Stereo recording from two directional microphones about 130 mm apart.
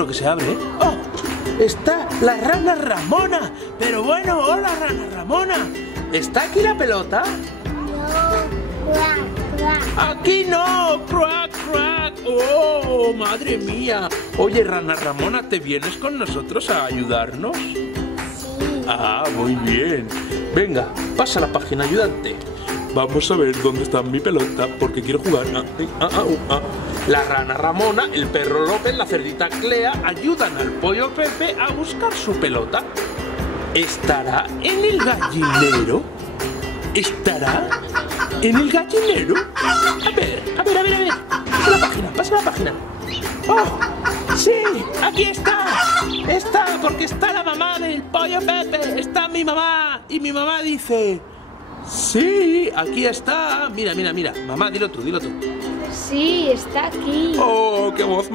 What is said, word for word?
que se abre. ¡Oh! Está la rana Ramona. Pero bueno, hola rana Ramona. ¿Está aquí la pelota? No, crack, crack. Aquí no, crack, crack. Oh, madre mía. Oye, rana Ramona, ¿te vienes con nosotros a ayudarnos? Sí. Ah, muy bien. Venga, pasa la página, ayudante. Vamos a ver dónde está mi pelota, porque quiero jugar. Ah, ah, ah, ah. La rana Ramona, el perro López, la cerdita Clea ayudan al pollo Pepe a buscar su pelota. ¿Estará en el gallinero? ¿Estará en el gallinero? A ver, a ver, a ver, a ver. Pasa la página, pasa la página. ¡Oh! ¡Sí! ¡Aquí está! Está, porque está la mamá del pollo Pepe. Está mi mamá. Y mi mamá dice... Sí, aquí está. Mira, mira, mira. Mamá, dilo tú, dilo tú. Sí, está aquí. Oh, qué voz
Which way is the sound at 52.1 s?
50° left (ahead or behind).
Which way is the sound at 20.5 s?
40° left (ahead or behind).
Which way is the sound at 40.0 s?
45° left (ahead or behind).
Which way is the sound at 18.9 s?
45° left (ahead or behind).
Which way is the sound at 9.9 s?
40° left (ahead or behind).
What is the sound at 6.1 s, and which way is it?
Speech, 40° left (ahead or behind).